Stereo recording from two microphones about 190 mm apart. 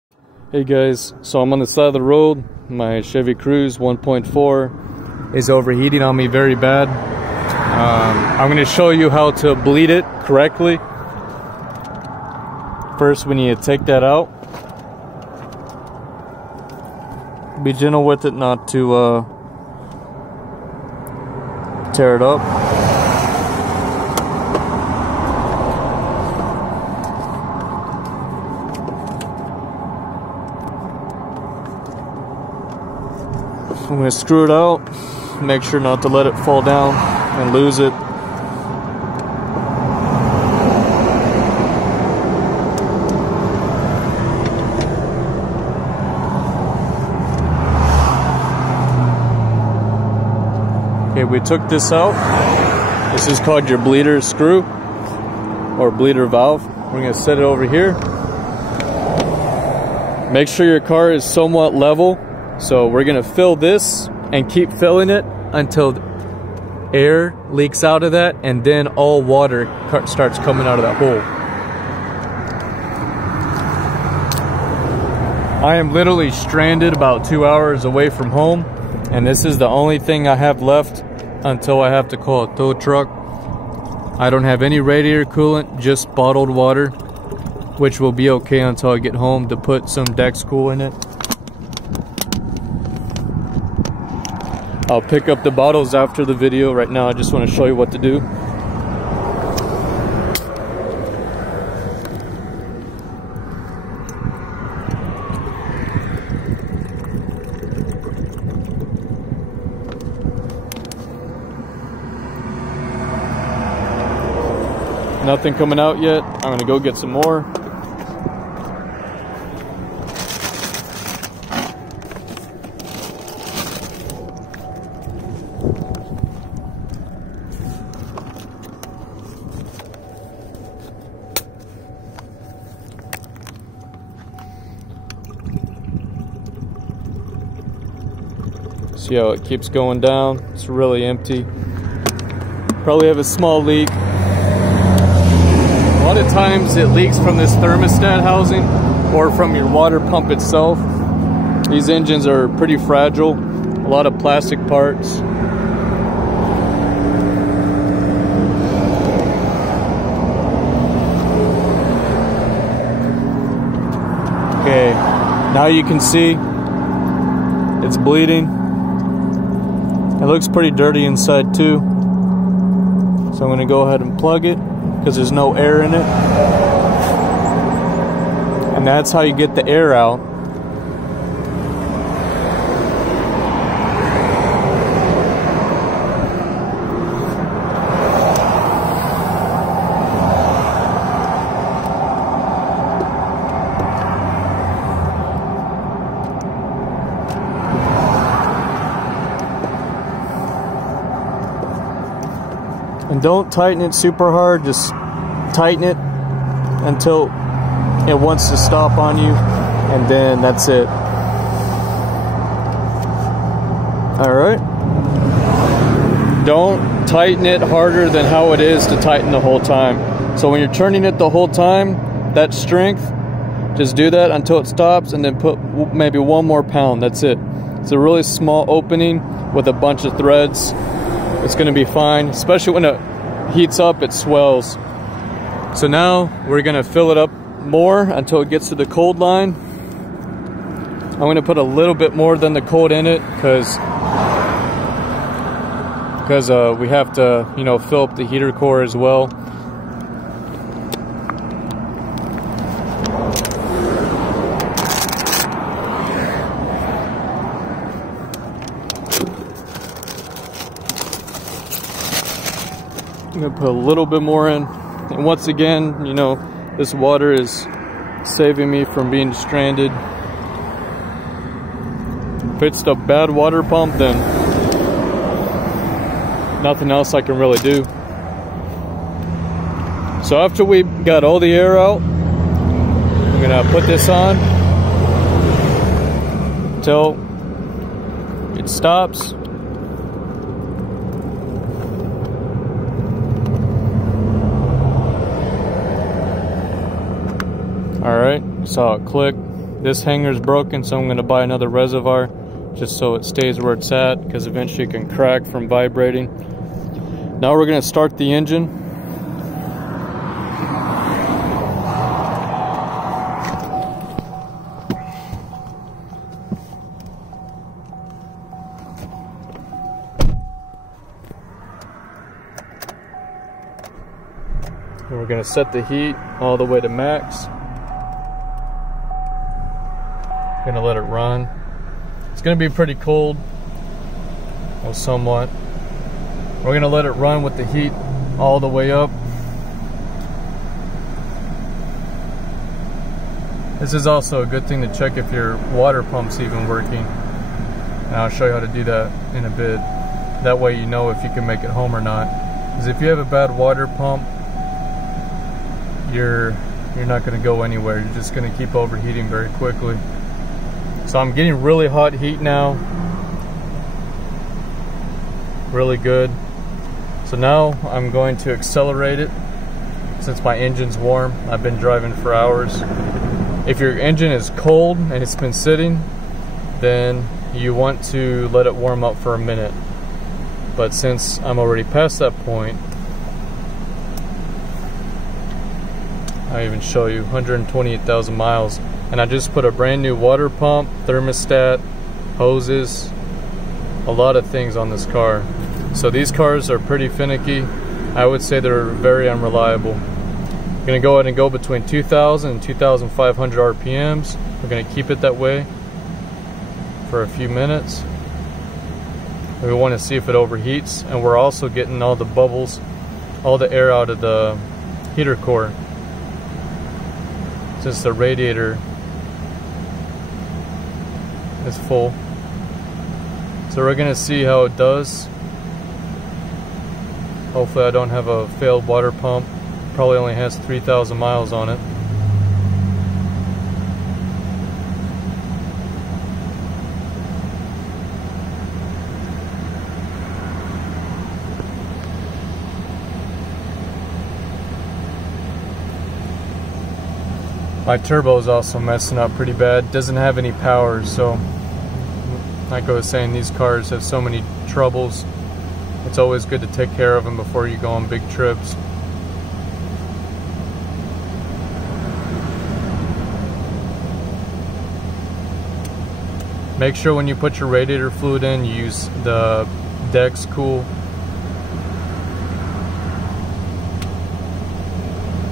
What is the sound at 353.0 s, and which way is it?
Speech, 10° left (ahead or behind).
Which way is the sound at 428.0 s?
5° left (ahead or behind).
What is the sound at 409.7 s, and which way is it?
Speech, centre (ahead or behind).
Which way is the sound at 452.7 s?
Centre (ahead or behind).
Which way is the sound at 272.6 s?
5° right (ahead or behind).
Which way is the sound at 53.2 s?
Centre (ahead or behind).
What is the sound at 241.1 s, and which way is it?
Speech, 5° right (ahead or behind).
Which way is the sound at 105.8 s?
70° left (ahead or behind).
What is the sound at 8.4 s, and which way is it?
A man's voice, 5° right (ahead or behind).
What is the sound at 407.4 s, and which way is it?
Speech, centre (ahead or behind).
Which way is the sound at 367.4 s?
5° left (ahead or behind).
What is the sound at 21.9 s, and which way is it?
Speech, 10° right (ahead or behind).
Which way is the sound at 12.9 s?
Centre (ahead or behind).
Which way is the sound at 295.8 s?
50° left (ahead or behind).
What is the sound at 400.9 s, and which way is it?
Speech, centre (ahead or behind).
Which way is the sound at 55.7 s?
10° right (ahead or behind).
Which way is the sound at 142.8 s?
Centre (ahead or behind).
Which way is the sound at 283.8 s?
45° left (ahead or behind).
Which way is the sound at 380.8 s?
5° left (ahead or behind).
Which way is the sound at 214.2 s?
15° left (ahead or behind).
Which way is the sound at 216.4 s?
Centre (ahead or behind).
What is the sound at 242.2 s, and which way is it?
Speech, 10° left (ahead or behind).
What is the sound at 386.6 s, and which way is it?
Speech, centre (ahead or behind).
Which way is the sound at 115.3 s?
5° right (ahead or behind).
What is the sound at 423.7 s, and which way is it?
Speech, centre (ahead or behind).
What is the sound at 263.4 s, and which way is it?
Speech, 10° right (ahead or behind).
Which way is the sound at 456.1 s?
Centre (ahead or behind).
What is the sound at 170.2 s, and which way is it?
Speech, 15° left (ahead or behind).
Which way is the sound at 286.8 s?
5° left (ahead or behind).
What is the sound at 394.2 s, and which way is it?
Speech, centre (ahead or behind).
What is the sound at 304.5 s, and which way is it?
Speech, 10° right (ahead or behind).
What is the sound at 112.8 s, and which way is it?
Vehicle, 50° right (ahead or behind).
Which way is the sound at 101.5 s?
80° left.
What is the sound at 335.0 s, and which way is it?
Speech, centre (ahead or behind).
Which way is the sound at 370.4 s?
10° left (ahead or behind).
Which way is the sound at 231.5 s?
10° left (ahead or behind).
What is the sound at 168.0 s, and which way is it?
Speech, 15° left (ahead or behind).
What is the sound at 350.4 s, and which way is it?
Speech, 5° left (ahead or behind).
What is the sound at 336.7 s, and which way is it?
Speech, 10° left (ahead or behind).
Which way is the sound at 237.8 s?
5° right (ahead or behind).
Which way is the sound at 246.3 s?
5° left (ahead or behind).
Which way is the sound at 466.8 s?
Centre (ahead or behind).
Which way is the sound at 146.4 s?
5° left (ahead or behind).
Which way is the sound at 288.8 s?
5° left (ahead or behind).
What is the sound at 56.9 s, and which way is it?
Speech, 10° left (ahead or behind).